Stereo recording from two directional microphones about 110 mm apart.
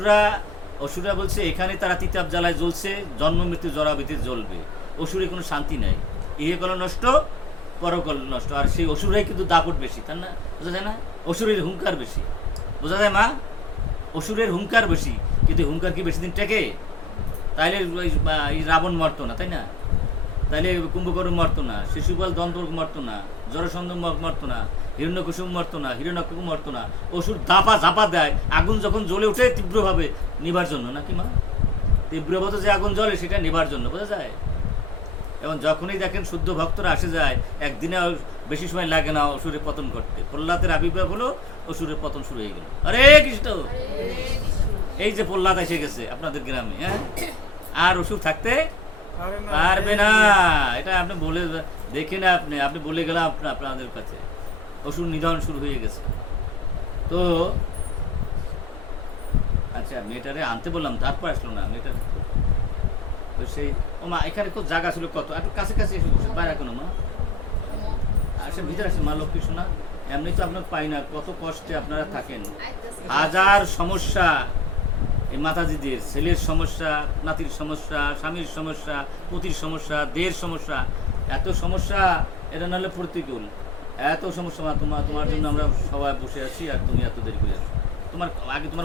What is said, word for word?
অসুররা বলছে এখানে তারা তিতাব জ্বালায় জ্বলছে, জন্ম মৃত্যু জরাবৃতি জ্বলবে। অসুরে কোনো শান্তি নাই, ইহকাল নষ্ট পরকাল নষ্ট। আর সেই অসুরাই কিন্তু দাপট বেশি, তার না বোঝা যায় না? অসুরের হুঙ্কার বেশি, বোঝা যায় মা? অসুরের হুঙ্কার বেশি, কিন্তু হুঙ্কার কি বেশি দিন টেকে? তাইলে এই রাবণ মরতো না, তাই না? তাইলে কুম্ভকর্ণ মরতো না, শিশুপাল দন্ত মরতো না, জরাসন্ধ মরতো না, হিরণ্যকুসুম মরতো না, হিরণ্যকশিপু মরতো না। অসুর দাপা ঝাপা দেয় আগুন যখন জ্বলে ওঠে তীব্রভাবে নিবার জন্য, নাকি মা? তীব্রভাবে যে আগুন জ্বলে সেটা নিবার জন্য, বোঝা যায়? এবং যখনই দেখেন শুদ্ধ ভক্তরা আসে যায়, একদিনে বেশি সময় লাগে না অসুরের পতন ঘটতে। প্রহ্লাদের আবির্ভাব হলো, অসুরের পতন শুরু হয়ে গেল। হরে কৃষ্ণ। এই যে প্রহ্লাদ এসে গেছে আপনাদের গ্রামে, হ্যাঁ, আর অসুর থাকতে পারবে না। এটা আপনি বলে দেখে না, আপনি আপনি বলে গেলাম আপনাদের কাছে, অসুর নিধন শুরু হয়ে গেছে। তো আচ্ছা, মেয়েটারে আনতে বললাম, তারপর আসলো না মেয়েটার। তো সেই ও মা, এখানে খুব জায়গা ছিল কত, একটু কাছে কাছে এসে বসে, বাইরে কোনো মা আসে, ভিতরে আসে মা লক্ষ্মী শোনা। এমনি তো আপনার পাই না, কত কষ্টে আপনারা থাকেন, হাজার সমস্যা এই মাতাজিদের, ছেলের সমস্যা, নাতির সমস্যা, স্বামীর সমস্যা, পতির সমস্যা, দেহের সমস্যা, এত সমস্যা। এটা নাহলে প্রতিকূল, এত সমস্যা। তোমার তোমার জন্য আমরা সবাই বসে আছি, আর তুমি এত দেরি করে আসো। তোমার আগে তোমার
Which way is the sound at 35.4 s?
5° left (ahead or behind).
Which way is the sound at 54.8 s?
Centre (ahead or behind).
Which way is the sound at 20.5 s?
5° left (ahead or behind).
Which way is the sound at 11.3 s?
Centre (ahead or behind).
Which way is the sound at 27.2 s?
Centre (ahead or behind).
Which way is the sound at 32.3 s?
5° left (ahead or behind).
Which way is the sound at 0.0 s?
Centre (ahead or behind).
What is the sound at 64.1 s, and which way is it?
Speech, 5° left (ahead or behind).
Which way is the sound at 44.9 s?
5° left (ahead or behind).